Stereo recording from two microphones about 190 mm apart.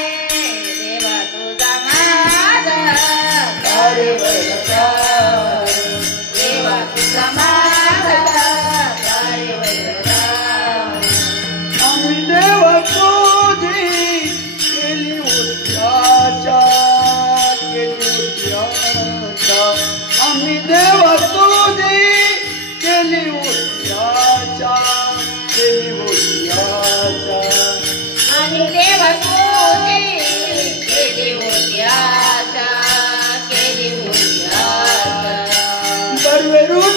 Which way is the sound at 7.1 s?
55° left (ahead or behind).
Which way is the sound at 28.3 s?
55° left (ahead or behind).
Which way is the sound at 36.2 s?
55° left (ahead or behind).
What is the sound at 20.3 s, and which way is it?
Music, 55° left (ahead or behind).